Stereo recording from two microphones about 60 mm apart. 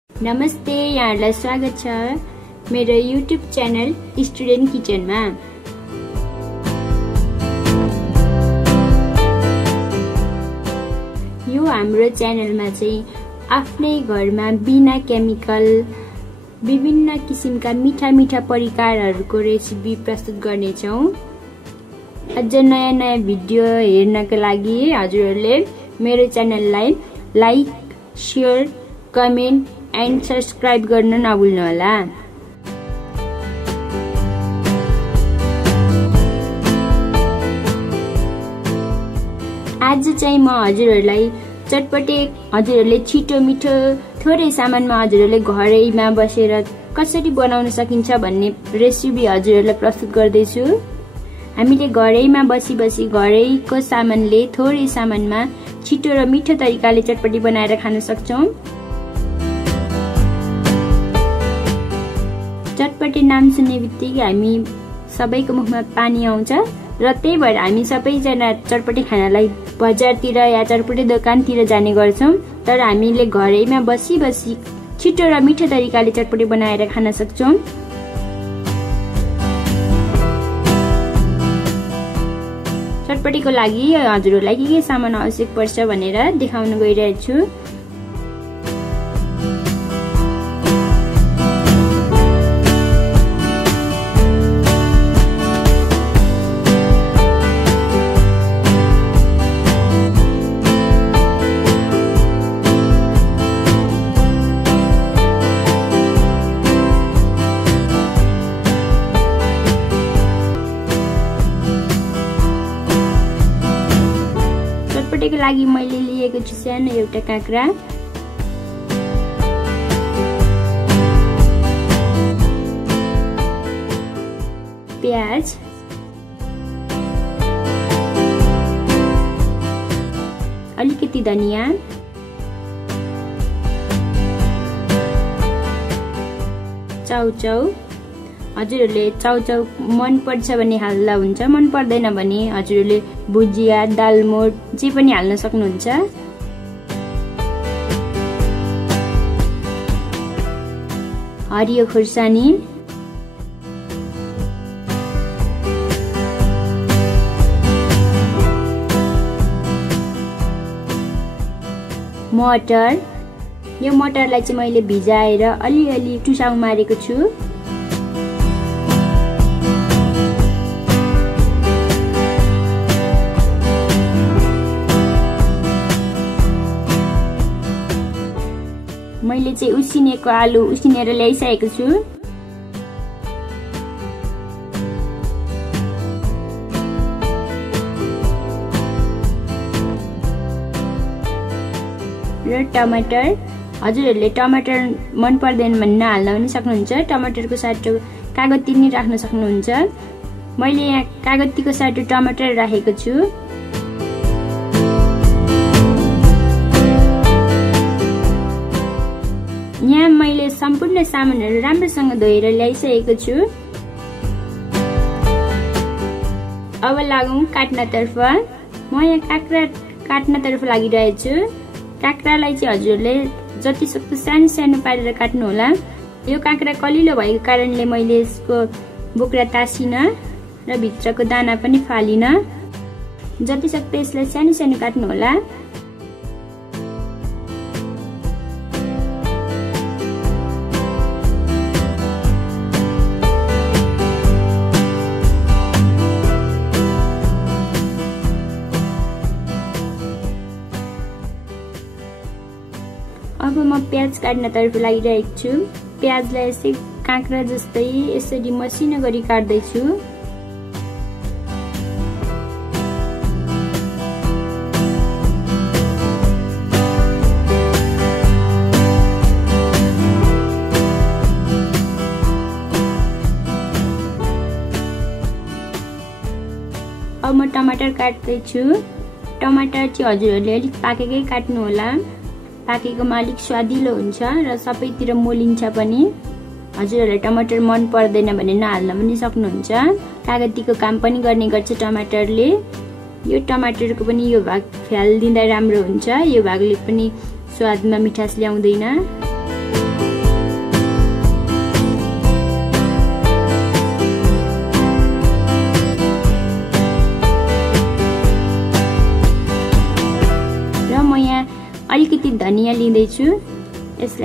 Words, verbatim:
नमस्ते, यहाँलाई स्वागत छ मेरो युट्युब च्यानल स्टुडेन्ट किचनमा। यो हाम्रो च्यानलमा चाहिँ आफ्नै घरमा बिना केमिकल विभिन्न किसिमका मिठा मिठा परिकारहरूको रेसिपी प्रस्तुत गर्नेछौँ। अझ नयाँ नयाँ भिडियो हेर्नका लागि हजुरहरूले मेरो च्यानललाई like, share, comment end subscribe गर्न नभुल्नुहोला। आज चाहिँ म हजुरहरूलाई चटपटे हजुरहरूले छिटो मिठो थोरै सामानमा हजुरहरूले घरैमा बसेर कसरी बनाउन सकिन्छ भन्ने रेसिपी हजुरहरूलाई प्रस्तुत गर्दैछु। हामीले घरैमा बसी बसी घरैको सामानले थोरै सामानमा छिटो र मिठो तरिकाले चटपटी बनाएर खान सक्छौं। चटपटे नाम सुन्ने बित्तिकै हामी सबैको मुखमा पानी आउँछ र त्यही भएर हामी सबैजना चटपटे खानालाई बजारतिर या चटपटे दोकानतिर जाने गर्छौं। तर हामीले घरैमा बसी बसी छिटो र मिठो तरिकाले चटपटे बनाएर खान सक्छौं। चटपटीको लागि हजुरहरूलाई के के सामान आवश्यक पर्छ भनेर देखाउन गइरहेको छु। चटपटेको लागि मैले लिएको छु सानो एउटा काँक्रा, प्याज, अलिकति धनिया, चाउचाउ। हजुरहरूले चाउचाउ मन पर्छ भने हाल्दा हुन्छ, मन पर्दैन भने हजुरहरूले भुजिया, दालमोट जे पनि हाल्न सक्नुहुन्छ। हरियो खुर्सानी, मटर, यो मटरलाई चाहिँ मैले भिजाएर अलिअलि टुसाउ मारेको छु। मैले चाहिँ उसिनेको आलु उसिनेर ल्याइसकेको छु। र टमाटर, हजुरहरूले टमाटर मन पर्दैन भने नहाल्न पनि सक्नुहुन्छ। टमाटरको साटो कागती नि राख्न सक्नुहुन्छ। मैले यहाँ कागतीको साटो टमाटर राखेको छु। यहाँ मैले सम्पूर्ण सामानहरू राम्रोसँग धोएर ल्याइसकेको छु। अब लागौं काट्नतर्फ। म यहाँ काँक्रा काट्नतर्फ लागिरहेको छु। काँक्रालाई चाहिँ हजुरले जति सक्दो सानो सानो पारेर काट्नु होला। यो काँक्रा कलिलो भएको कारणले मैले यसको बोक्रा तासिन र भित्रको दाना पनि फालिन। जति सक्दो यसलाई सानो सानो काट्नु होला। अब म प्याज काट्नतर्फ लागिरहेको छु। प्याजलाई यसै काँक्रा जस्तै यसरी मसिनो गरी काट्दै छु। अब म टमाटर काट्दै छु। टमाटर चाहिँ हजुरहरूले अलिक पाकेकै काट्नु होला। पाकेकोमा अलिक स्वादिलो हुन्छ र सबैतिर मोलिन्छ पनि। हजुरहरूलाई टमाटर मन पर्दैन भने नहाल्न पनि सक्नुहुन्छ। कागतीको काम पनि गर्ने गर्छ टमाटरले। यो टमाटरको पनि यो भाग फ्यालिदिँदा राम्रो हुन्छ। यो भागले पनि स्वादमा मिठास ल्याउँदैन। र म यहाँ अलिकति धनिया लिँदैछु। यसलाई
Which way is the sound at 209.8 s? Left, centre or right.
Centre.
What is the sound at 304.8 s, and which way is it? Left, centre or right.
Music, centre.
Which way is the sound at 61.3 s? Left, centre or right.
Centre.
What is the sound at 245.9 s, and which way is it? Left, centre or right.
Music, right.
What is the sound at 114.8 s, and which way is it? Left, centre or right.
Music, centre.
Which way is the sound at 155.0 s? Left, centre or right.
Right.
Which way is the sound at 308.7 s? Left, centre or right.
Centre.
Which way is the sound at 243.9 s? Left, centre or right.
Right.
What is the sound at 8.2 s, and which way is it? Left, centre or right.
Music, centre.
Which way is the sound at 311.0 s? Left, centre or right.
Centre.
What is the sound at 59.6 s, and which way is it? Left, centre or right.
Music, centre.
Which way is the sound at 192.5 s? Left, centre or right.
Centre.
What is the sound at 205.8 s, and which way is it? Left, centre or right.
Music, right.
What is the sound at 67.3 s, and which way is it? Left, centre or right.
A woman's voice, left.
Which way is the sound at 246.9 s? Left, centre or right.
Right.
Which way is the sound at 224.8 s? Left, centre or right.
Centre.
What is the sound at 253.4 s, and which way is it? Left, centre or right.
Music, centre.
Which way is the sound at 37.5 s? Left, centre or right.
Centre.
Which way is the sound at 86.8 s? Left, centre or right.
Left.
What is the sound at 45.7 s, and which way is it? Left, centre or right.
A woman's voice, centre.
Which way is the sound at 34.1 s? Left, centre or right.
Centre.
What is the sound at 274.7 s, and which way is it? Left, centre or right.
Music, centre.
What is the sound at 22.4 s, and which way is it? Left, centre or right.
A woman's voice, left.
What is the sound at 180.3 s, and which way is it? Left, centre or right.
A woman's voice, left.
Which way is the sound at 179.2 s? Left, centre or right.
Left.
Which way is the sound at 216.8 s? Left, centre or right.
Centre.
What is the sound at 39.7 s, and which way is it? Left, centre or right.
A woman's voice, left.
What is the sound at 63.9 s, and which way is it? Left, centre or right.
A woman's voice, left.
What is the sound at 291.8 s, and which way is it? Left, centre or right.
A woman's voice, centre.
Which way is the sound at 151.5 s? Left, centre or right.
Centre.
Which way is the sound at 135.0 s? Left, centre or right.
Centre.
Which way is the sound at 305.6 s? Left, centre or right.
Centre.